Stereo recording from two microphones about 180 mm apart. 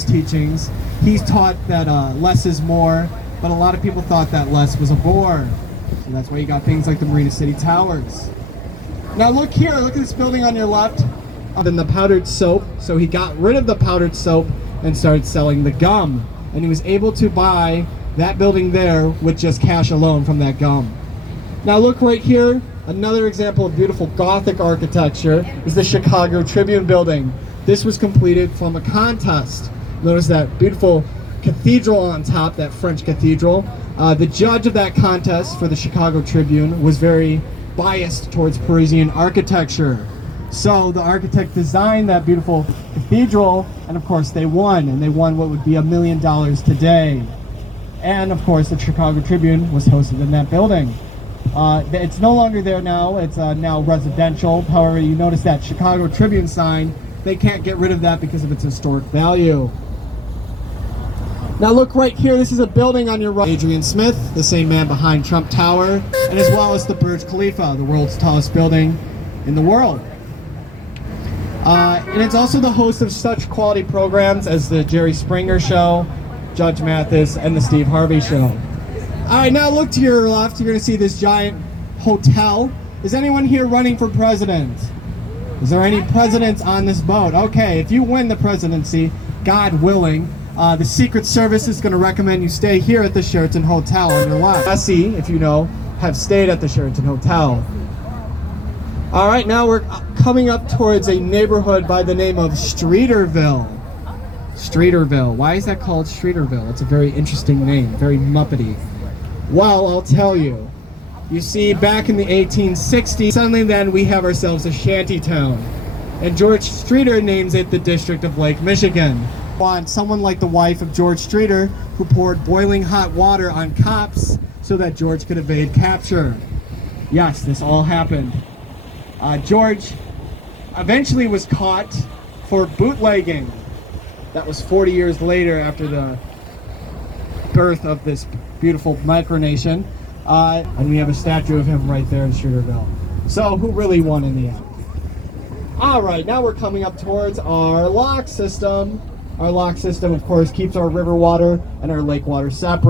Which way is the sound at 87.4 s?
45° left (ahead or behind).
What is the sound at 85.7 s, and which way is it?
Speech, 40° left (ahead or behind).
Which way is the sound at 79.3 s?
50° left (ahead or behind).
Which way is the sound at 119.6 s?
45° left (ahead or behind).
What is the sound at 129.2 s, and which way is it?
Speech, 55° left (ahead or behind).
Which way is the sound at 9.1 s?
70° left (ahead or behind).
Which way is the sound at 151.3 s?
25° left (ahead or behind).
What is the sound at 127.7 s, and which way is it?
Speech, 55° left (ahead or behind).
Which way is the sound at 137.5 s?
55° left (ahead or behind).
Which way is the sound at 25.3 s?
10° left (ahead or behind).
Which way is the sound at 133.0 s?
55° left (ahead or behind).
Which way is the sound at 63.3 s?
40° left (ahead or behind).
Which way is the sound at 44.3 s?
40° left (ahead or behind).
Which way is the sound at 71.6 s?
60° left (ahead or behind).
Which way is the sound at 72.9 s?
25° left (ahead or behind).